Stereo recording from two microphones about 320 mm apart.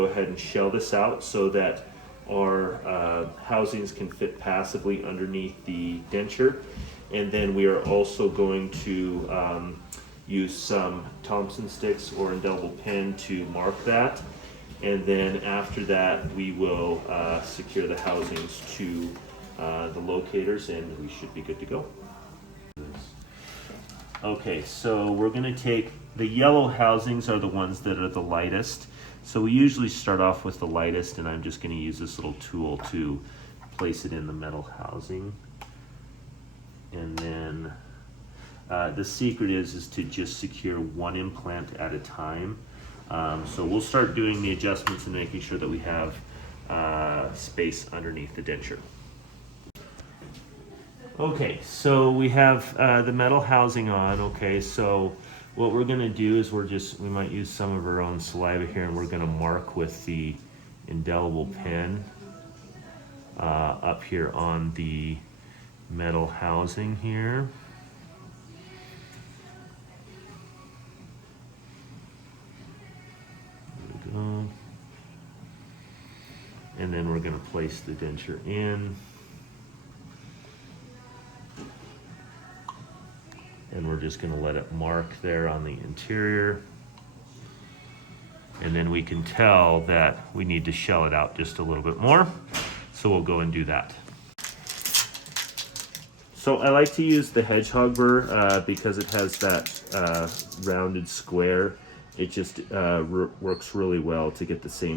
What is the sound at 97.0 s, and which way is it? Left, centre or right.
Speech, centre.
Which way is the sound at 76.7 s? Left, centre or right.
Right.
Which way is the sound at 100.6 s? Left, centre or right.
Centre.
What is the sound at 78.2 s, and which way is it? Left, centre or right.
Speech, right.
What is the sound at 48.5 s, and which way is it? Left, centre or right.
Speech, right.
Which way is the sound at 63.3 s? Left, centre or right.
Right.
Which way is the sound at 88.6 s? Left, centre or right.
Right.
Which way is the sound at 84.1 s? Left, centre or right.
Right.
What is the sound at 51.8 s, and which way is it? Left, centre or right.
Speech, right.